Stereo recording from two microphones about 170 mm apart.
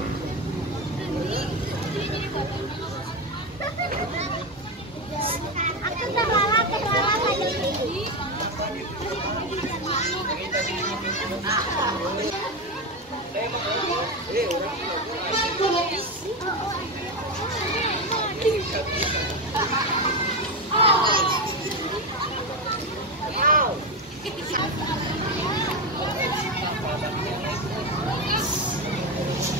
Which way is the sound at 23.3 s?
55° right (ahead or behind).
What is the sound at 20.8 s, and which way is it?
Children playing, 30° right (ahead or behind).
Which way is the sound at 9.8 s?
40° left (ahead or behind).